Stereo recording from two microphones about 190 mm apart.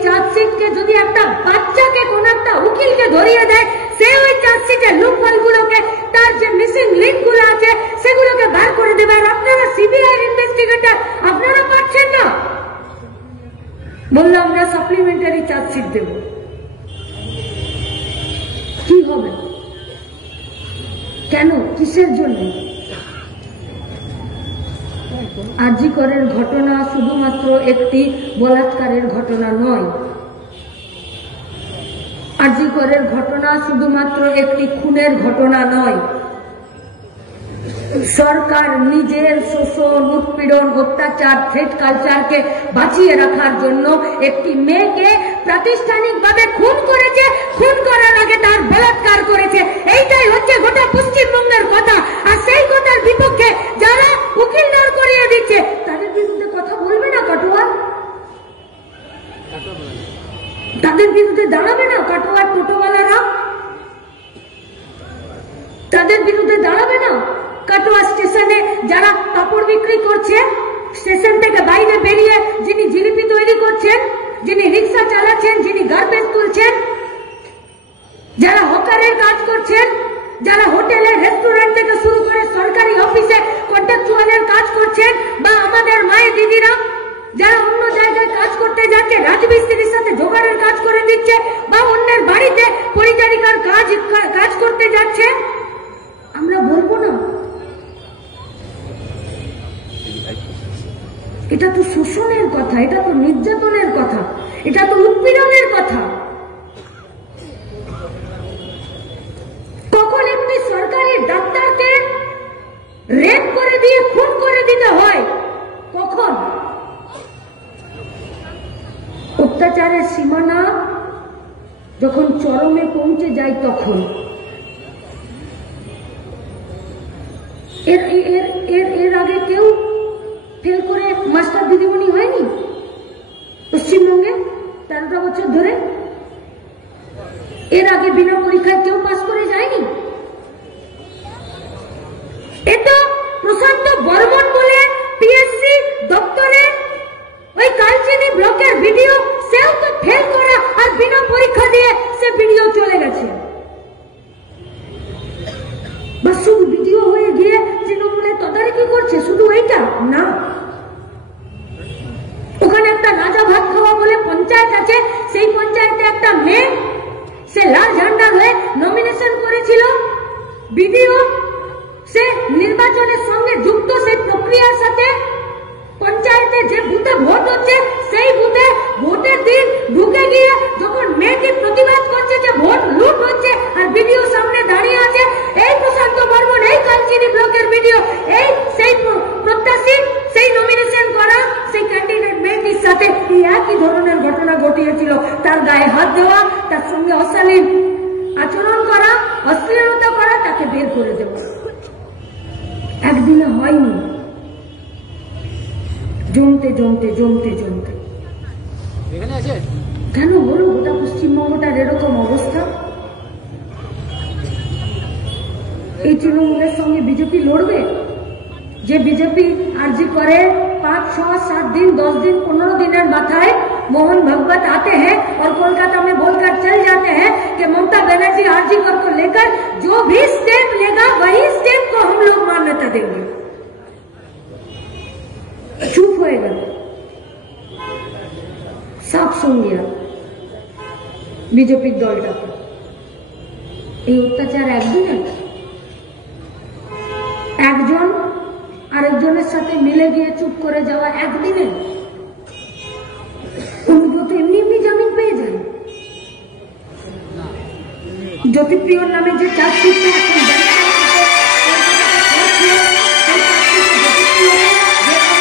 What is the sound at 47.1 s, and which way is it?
A woman's voice, 55° right (ahead or behind).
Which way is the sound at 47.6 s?
55° right (ahead or behind).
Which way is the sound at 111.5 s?
55° right (ahead or behind).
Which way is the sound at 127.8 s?
55° right (ahead or behind).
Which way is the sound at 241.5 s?
55° right (ahead or behind).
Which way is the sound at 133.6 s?
55° right (ahead or behind).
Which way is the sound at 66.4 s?
55° right (ahead or behind).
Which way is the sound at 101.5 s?
55° right (ahead or behind).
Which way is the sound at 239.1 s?
55° right (ahead or behind).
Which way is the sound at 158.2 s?
55° right (ahead or behind).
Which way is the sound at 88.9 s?
55° right (ahead or behind).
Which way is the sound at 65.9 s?
55° right (ahead or behind).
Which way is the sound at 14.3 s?
55° right (ahead or behind).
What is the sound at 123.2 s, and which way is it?
A woman's voice, 55° right (ahead or behind).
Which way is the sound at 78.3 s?
60° right (ahead or behind).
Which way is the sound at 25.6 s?
55° right (ahead or behind).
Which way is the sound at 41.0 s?
55° right (ahead or behind).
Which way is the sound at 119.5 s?
55° right (ahead or behind).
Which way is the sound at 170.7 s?
55° right (ahead or behind).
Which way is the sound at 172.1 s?
55° right (ahead or behind).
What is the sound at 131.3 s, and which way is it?
A woman's voice, 55° right (ahead or behind).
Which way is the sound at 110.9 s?
55° right (ahead or behind).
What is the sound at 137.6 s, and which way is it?
A woman's voice, 55° right (ahead or behind).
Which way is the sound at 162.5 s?
55° right (ahead or behind).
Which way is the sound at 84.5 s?
55° right (ahead or behind).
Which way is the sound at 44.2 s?
55° right (ahead or behind).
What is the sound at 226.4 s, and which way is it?
A woman's voice, 55° right (ahead or behind).